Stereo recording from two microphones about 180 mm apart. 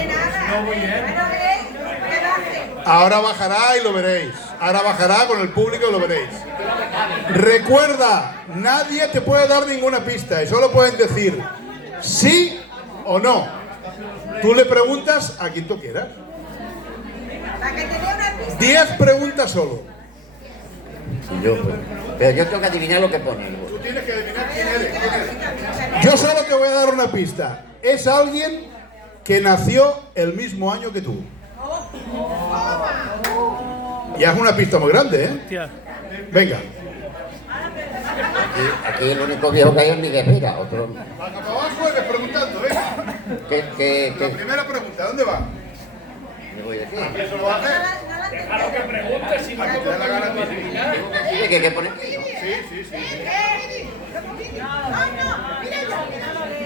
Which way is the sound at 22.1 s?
15° left (ahead or behind).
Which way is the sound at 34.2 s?
15° left (ahead or behind).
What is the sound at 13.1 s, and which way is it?
A man's voice, 15° left (ahead or behind).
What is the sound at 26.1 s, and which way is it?
A man's voice, 20° left (ahead or behind).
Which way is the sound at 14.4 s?
15° left (ahead or behind).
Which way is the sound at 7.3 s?
15° left (ahead or behind).